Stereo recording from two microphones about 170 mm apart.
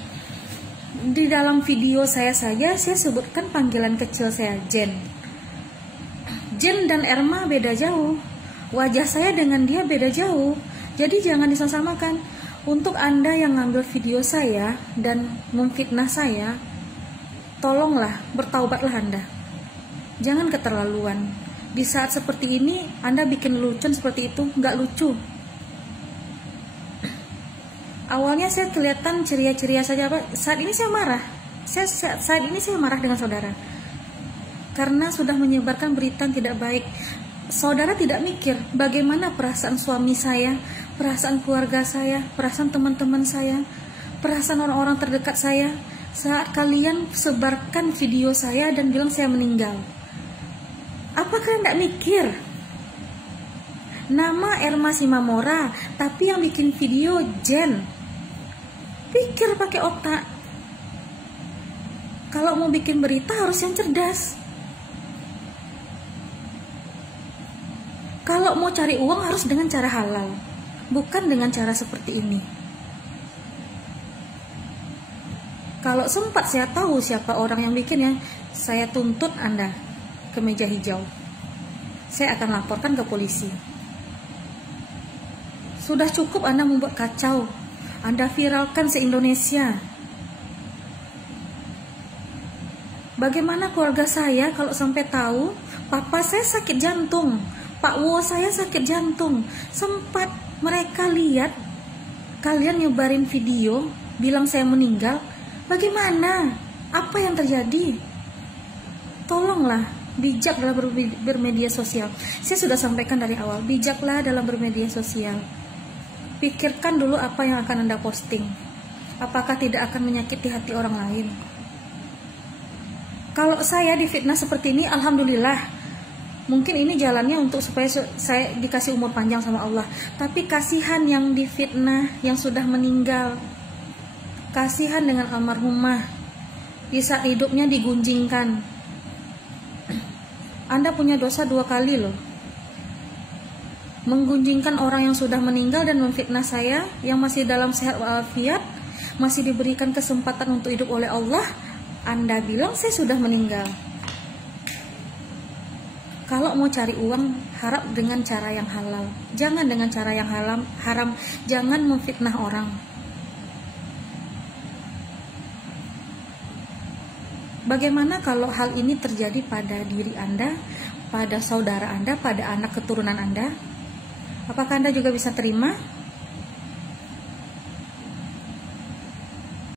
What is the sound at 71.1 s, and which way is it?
A woman's voice, 15° left (ahead or behind).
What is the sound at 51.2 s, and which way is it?
A woman's voice, 20° left (ahead or behind).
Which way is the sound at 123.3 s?
20° left (ahead or behind).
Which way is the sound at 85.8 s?
20° left (ahead or behind).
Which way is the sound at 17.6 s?
15° left (ahead or behind).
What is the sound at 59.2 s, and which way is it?
A woman's voice, 15° left (ahead or behind).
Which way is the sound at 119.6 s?
15° left (ahead or behind).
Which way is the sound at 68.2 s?
15° left (ahead or behind).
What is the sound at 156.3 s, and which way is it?
A woman's voice, 20° left (ahead or behind).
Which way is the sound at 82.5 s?
15° left (ahead or behind).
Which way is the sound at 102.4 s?
15° left (ahead or behind).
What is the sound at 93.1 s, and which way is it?
A woman's voice, 15° left (ahead or behind).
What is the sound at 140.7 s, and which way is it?
A woman's voice, 15° left (ahead or behind).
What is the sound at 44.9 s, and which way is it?
A woman's voice, 20° left (ahead or behind).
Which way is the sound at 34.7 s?
15° left (ahead or behind).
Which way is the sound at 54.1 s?
15° left (ahead or behind).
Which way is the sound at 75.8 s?
20° left (ahead or behind).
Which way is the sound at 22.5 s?
15° left (ahead or behind).